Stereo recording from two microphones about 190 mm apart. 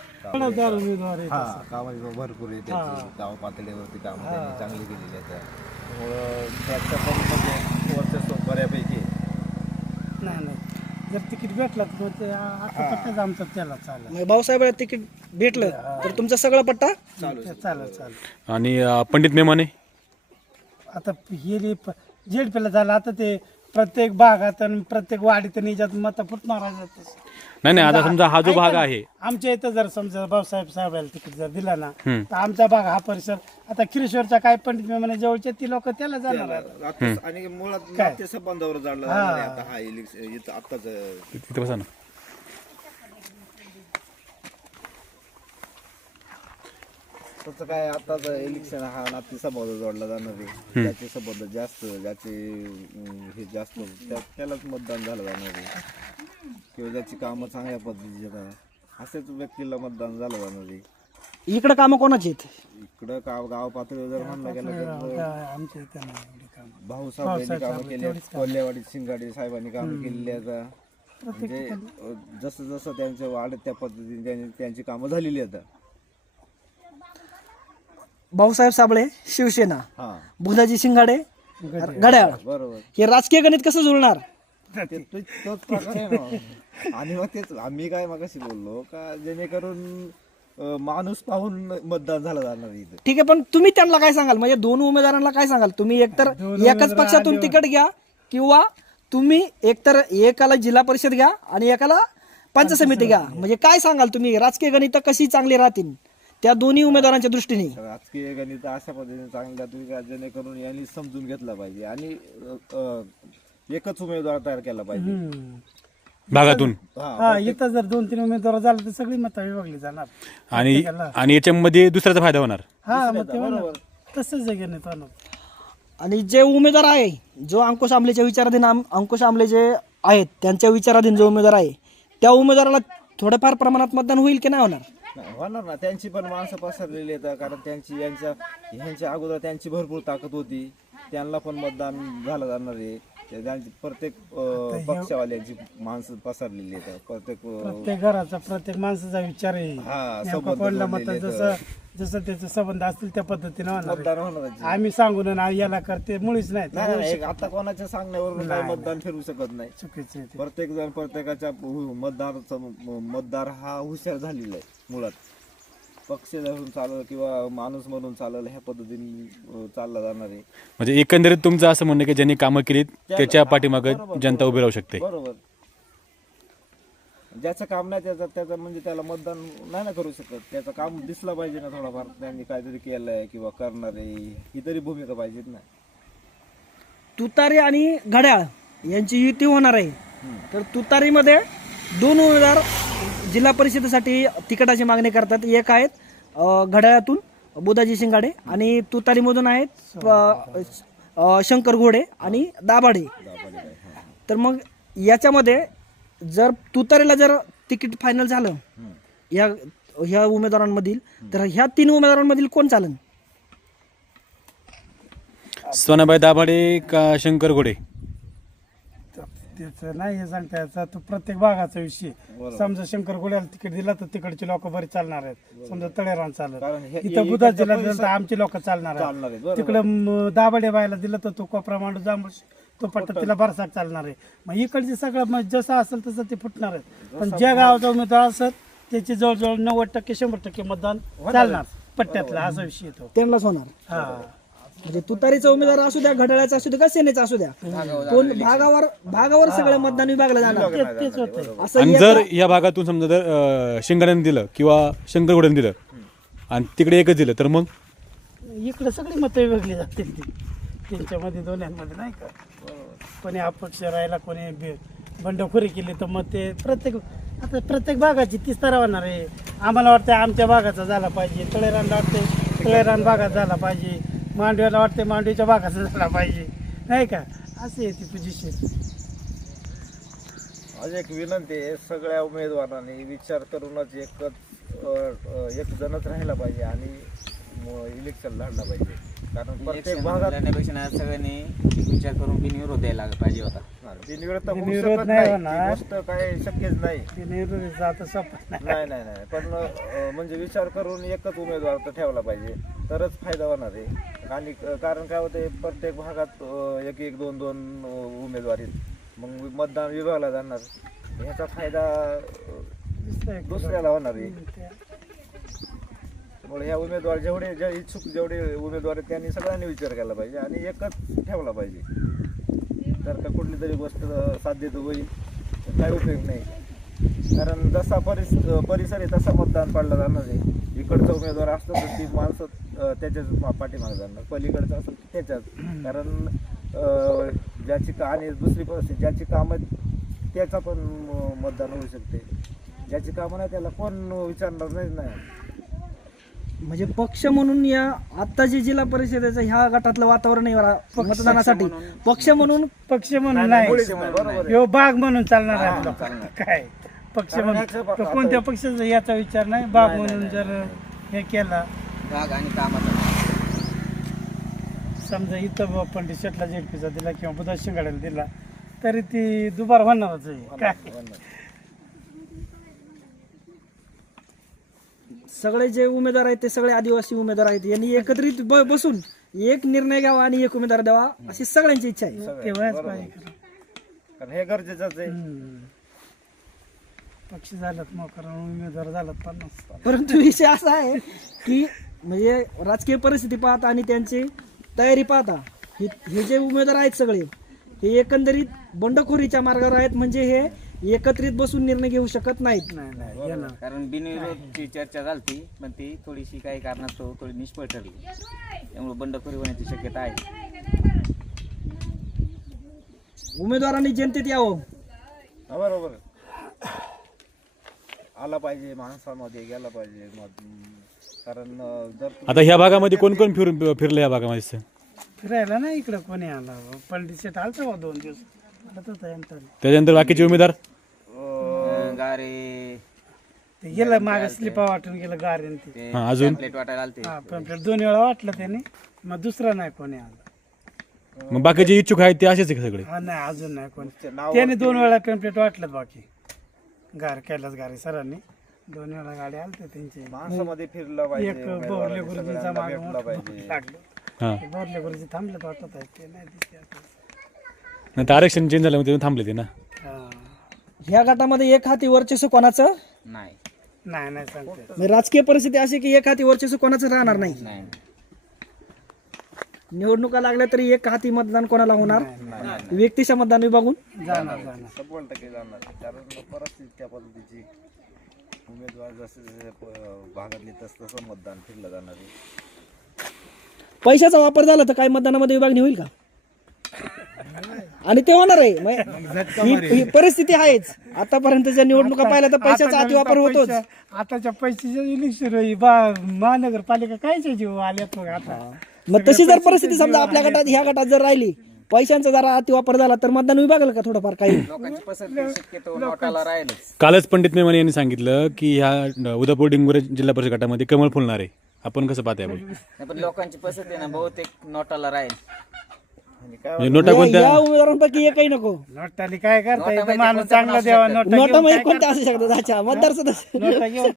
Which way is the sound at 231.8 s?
20° left (ahead or behind).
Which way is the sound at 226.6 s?
30° left (ahead or behind).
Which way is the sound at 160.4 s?
35° left (ahead or behind).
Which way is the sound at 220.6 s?
5° right (ahead or behind).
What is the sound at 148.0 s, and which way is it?
Speech, 15° left (ahead or behind).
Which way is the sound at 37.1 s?
65° left (ahead or behind).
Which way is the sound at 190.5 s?
55° left (ahead or behind).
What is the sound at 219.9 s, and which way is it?
Speech, 15° left (ahead or behind).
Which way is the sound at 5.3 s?
25° left (ahead or behind).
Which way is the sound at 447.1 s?
5° right (ahead or behind).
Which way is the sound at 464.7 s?
40° left (ahead or behind).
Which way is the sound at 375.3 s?
65° left (ahead or behind).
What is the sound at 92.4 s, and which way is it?
Speech, 20° left (ahead or behind).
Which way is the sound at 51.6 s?
30° left (ahead or behind).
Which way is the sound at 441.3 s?
5° left (ahead or behind).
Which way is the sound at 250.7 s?
5° right (ahead or behind).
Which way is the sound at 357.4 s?
10° left (ahead or behind).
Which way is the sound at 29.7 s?
Centre (ahead or behind).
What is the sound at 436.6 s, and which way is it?
Speech, 20° left (ahead or behind).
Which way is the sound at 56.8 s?
30° left (ahead or behind).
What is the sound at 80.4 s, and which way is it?
Speech, 55° left (ahead or behind).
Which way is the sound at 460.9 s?
55° left (ahead or behind).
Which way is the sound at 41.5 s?
10° left (ahead or behind).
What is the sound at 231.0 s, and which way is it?
A man's voice, 10° right (ahead or behind).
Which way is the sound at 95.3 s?
60° left (ahead or behind).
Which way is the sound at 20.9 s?
20° left (ahead or behind).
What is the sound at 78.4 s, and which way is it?
Speech, 60° left (ahead or behind).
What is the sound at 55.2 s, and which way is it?
Speech, 55° left (ahead or behind).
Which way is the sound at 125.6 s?
55° left (ahead or behind).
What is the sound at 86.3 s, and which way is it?
Speech, 50° left (ahead or behind).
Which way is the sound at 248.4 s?
55° left (ahead or behind).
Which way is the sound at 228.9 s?
35° left (ahead or behind).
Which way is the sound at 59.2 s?
30° left (ahead or behind).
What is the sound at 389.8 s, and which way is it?
A man's voice, 65° left (ahead or behind).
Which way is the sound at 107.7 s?
30° left (ahead or behind).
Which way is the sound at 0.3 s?
30° right (ahead or behind).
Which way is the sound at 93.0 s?
55° left (ahead or behind).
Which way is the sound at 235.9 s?
10° left (ahead or behind).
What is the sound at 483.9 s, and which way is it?
A man's voice, 30° left (ahead or behind).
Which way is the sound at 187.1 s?
55° left (ahead or behind).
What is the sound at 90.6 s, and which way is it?
A man's voice, 30° left (ahead or behind).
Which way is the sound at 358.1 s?
10° right (ahead or behind).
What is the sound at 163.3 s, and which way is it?
Speech, 35° left (ahead or behind).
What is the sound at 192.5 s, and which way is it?
Speech, 35° left (ahead or behind).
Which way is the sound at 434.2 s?
5° left (ahead or behind).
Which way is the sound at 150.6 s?
15° left (ahead or behind).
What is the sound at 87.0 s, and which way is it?
A man's voice, 35° left (ahead or behind).